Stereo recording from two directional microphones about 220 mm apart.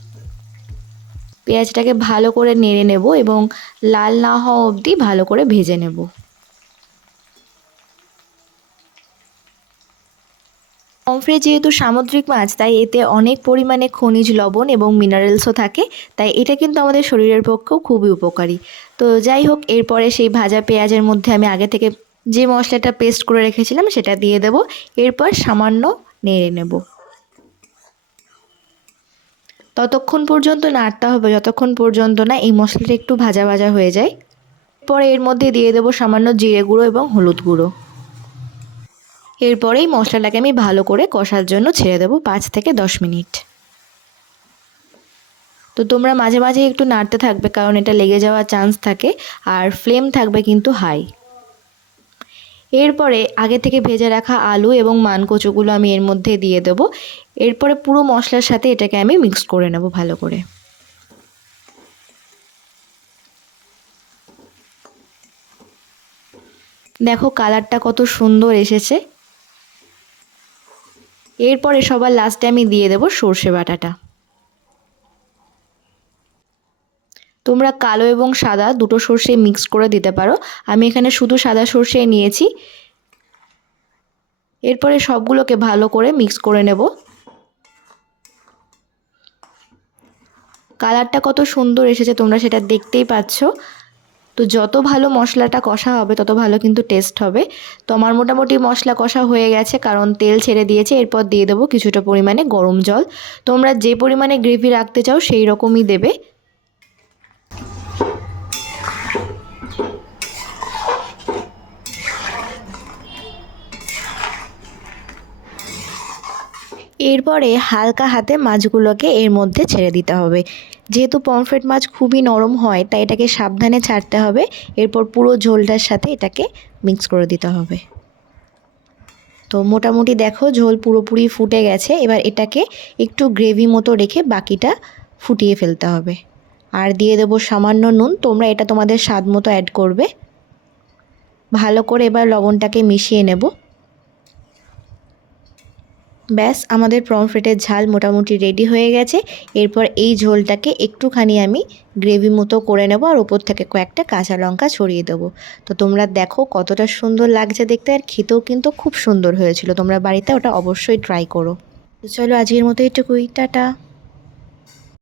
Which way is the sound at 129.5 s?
30° right (ahead or behind).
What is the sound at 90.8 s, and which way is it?
Speech, 40° right (ahead or behind).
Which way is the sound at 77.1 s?
40° right (ahead or behind).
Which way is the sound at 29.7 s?
40° right (ahead or behind).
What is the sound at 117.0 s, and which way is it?
Speech, 40° right (ahead or behind).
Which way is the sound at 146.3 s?
35° right (ahead or behind).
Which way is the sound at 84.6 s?
45° right (ahead or behind).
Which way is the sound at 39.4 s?
45° right (ahead or behind).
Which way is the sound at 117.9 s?
45° right (ahead or behind).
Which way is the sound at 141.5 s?
40° right (ahead or behind).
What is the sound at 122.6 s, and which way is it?
Speech, 40° right (ahead or behind).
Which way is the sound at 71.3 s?
45° right (ahead or behind).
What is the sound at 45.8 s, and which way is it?
Speech, 40° right (ahead or behind).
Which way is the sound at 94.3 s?
40° right (ahead or behind).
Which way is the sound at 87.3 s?
20° right (ahead or behind).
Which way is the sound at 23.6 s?
50° right (ahead or behind).